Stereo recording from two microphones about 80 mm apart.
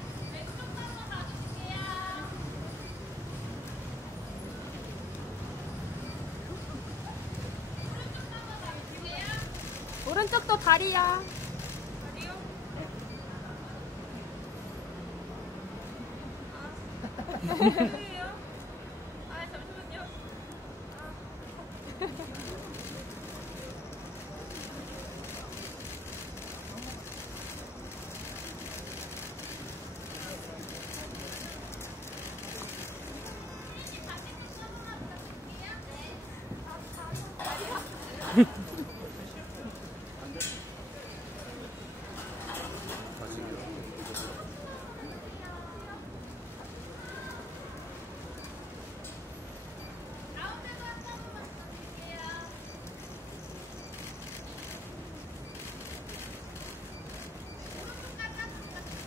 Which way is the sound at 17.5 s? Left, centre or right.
Left.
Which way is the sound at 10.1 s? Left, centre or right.
Left.